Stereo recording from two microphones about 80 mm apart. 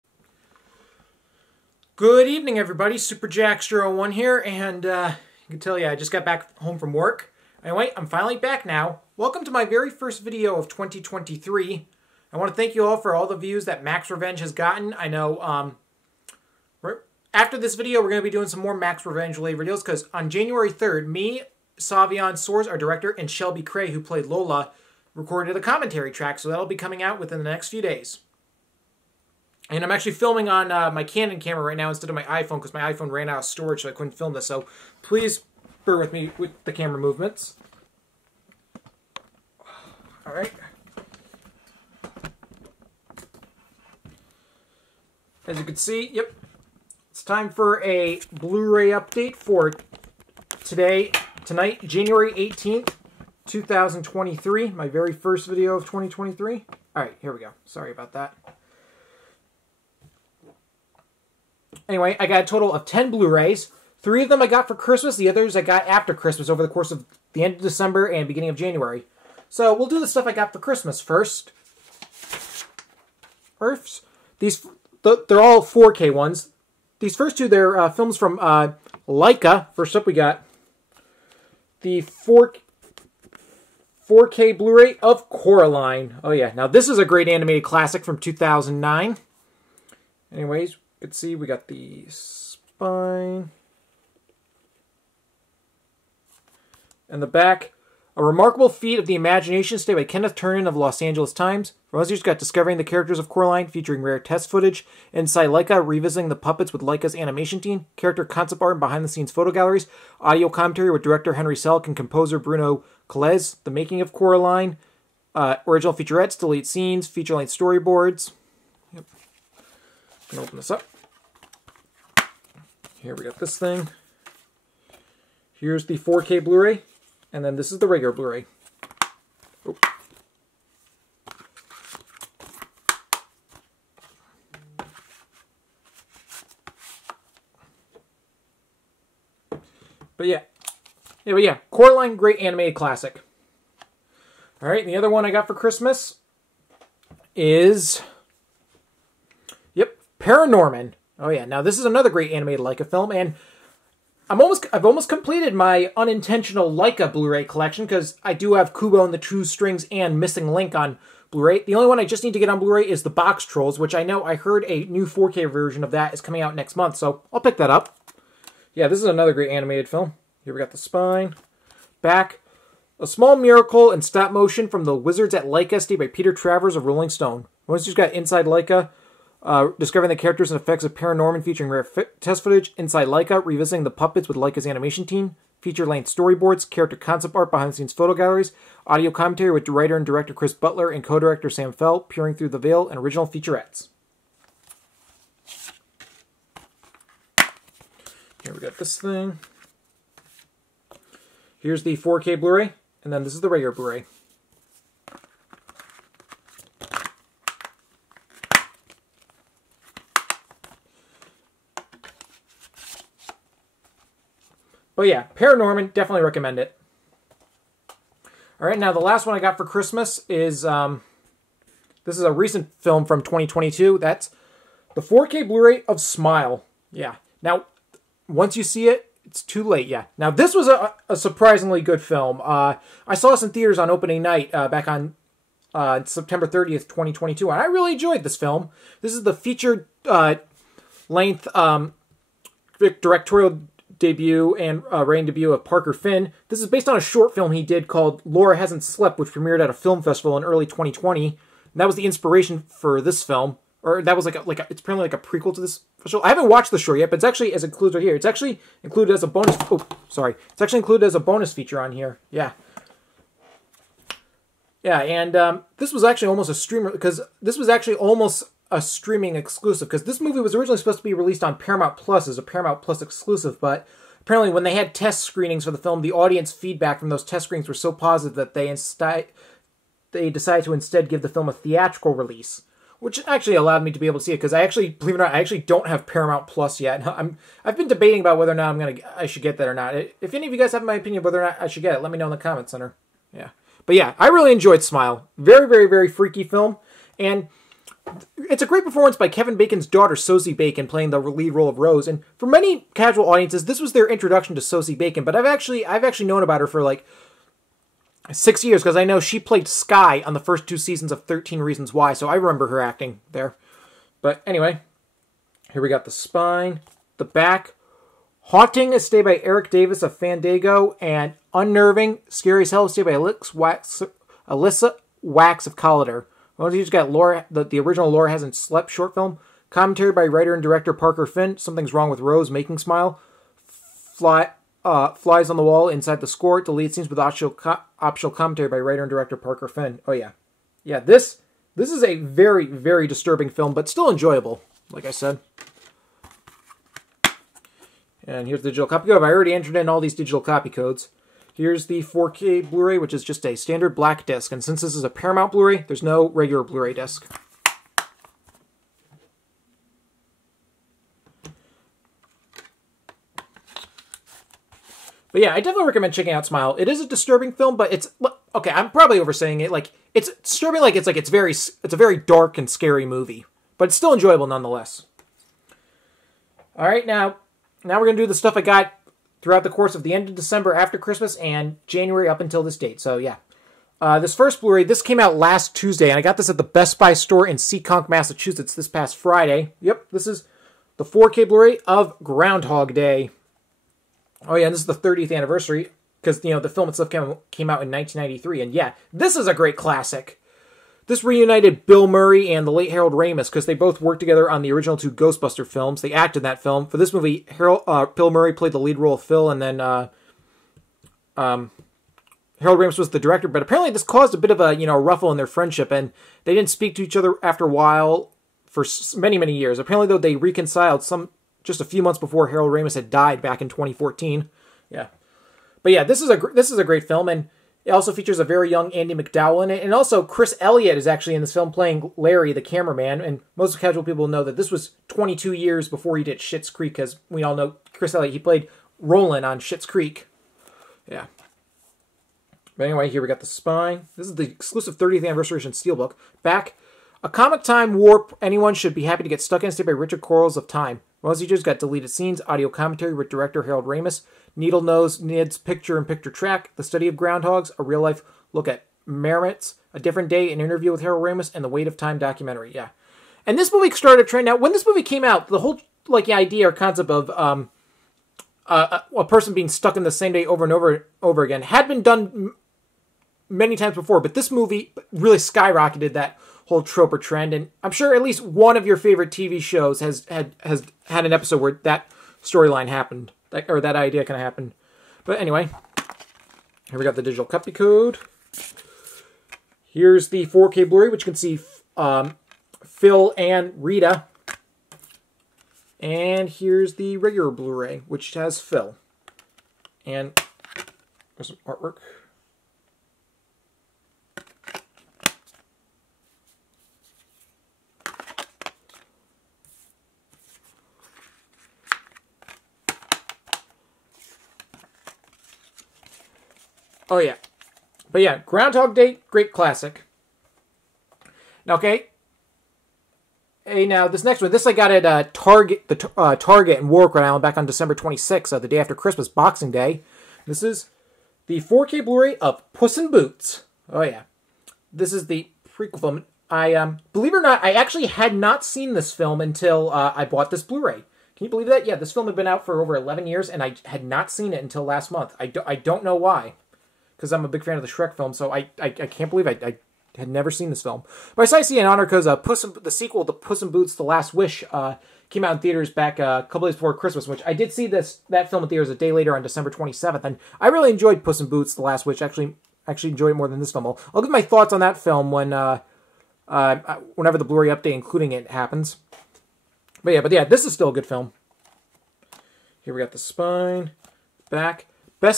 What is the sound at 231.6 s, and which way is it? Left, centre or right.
Speech, centre.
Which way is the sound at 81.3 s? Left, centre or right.
Centre.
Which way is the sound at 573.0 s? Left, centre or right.
Centre.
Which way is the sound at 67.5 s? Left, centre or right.
Left.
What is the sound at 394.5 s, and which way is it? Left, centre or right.
Speech, centre.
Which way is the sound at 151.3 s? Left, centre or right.
Centre.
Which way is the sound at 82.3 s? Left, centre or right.
Centre.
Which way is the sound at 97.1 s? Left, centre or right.
Left.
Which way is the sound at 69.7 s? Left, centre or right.
Centre.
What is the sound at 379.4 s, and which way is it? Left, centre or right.
Speech, left.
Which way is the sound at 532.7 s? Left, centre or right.
Centre.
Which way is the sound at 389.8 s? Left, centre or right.
Centre.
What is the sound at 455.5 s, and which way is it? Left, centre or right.
Speech, centre.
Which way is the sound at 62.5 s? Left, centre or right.
Left.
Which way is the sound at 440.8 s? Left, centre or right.
Centre.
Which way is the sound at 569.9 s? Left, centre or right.
Centre.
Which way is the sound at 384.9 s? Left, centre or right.
Centre.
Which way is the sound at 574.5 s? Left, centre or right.
Centre.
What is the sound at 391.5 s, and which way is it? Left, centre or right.
Speech, centre.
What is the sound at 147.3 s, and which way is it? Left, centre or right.
Speech, centre.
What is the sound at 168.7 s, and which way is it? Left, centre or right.
Speech, centre.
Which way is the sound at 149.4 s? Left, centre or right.
Centre.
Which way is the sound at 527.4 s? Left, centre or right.
Right.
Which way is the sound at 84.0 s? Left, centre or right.
Centre.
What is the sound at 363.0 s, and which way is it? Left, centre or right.
Shuffling cards, centre.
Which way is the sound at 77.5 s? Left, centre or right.
Right.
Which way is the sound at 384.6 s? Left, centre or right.
Centre.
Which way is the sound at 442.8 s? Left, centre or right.
Centre.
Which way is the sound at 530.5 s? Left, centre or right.
Centre.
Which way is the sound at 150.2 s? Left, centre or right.
Centre.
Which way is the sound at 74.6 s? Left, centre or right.
Left.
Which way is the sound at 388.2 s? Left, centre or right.
Right.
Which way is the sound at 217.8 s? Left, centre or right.
Centre.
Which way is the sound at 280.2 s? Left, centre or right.
Left.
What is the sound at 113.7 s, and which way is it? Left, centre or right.
Speech, centre.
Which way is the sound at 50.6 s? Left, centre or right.
Centre.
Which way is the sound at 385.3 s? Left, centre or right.
Right.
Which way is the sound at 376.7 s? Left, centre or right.
Centre.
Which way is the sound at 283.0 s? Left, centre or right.
Centre.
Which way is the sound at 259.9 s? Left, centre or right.
Centre.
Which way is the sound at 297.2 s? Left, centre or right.
Centre.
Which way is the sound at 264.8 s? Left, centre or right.
Centre.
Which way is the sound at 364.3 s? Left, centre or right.
Centre.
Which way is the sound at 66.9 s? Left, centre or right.
Left.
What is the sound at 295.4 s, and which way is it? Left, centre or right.
Speech, left.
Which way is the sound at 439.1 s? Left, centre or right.
Centre.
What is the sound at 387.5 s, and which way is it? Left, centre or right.
Speech, right.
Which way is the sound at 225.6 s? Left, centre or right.
Centre.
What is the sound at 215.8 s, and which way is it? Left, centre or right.
Speech, centre.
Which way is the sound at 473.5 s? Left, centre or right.
Centre.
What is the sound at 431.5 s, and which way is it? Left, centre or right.
Speech, centre.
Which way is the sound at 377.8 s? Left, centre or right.
Centre.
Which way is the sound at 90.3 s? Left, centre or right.
Centre.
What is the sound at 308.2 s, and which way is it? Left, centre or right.
Speech, centre.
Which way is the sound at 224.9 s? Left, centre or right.
Centre.